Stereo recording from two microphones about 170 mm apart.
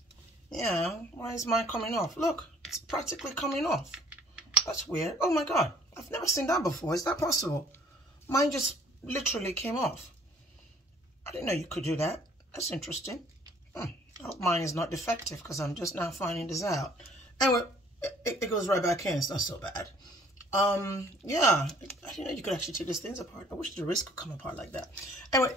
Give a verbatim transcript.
Yeah, why is mine coming off? Look, it's practically coming off. That's weird. Oh my God, I've never seen that before. Is that possible? Mine just literally came off. I didn't know you could do that. That's interesting. Hmm. I hope mine is not defective because I'm just now finding this out. Anyway, it, it goes right back in. It's not so bad. Um, yeah, I didn't know you could actually take these things apart. I wish the wrist could come apart like that. Anyway,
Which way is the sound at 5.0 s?
15° left (ahead or behind).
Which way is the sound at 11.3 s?
15° left (ahead or behind).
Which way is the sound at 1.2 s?
15° left (ahead or behind).